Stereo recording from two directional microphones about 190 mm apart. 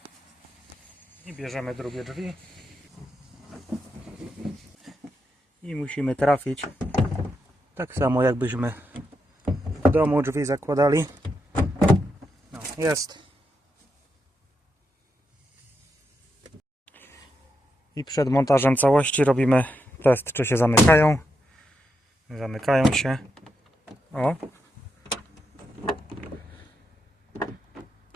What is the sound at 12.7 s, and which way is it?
Speech, 15° right (ahead or behind).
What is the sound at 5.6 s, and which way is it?
Speech, 5° left (ahead or behind).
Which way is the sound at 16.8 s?
10° left (ahead or behind).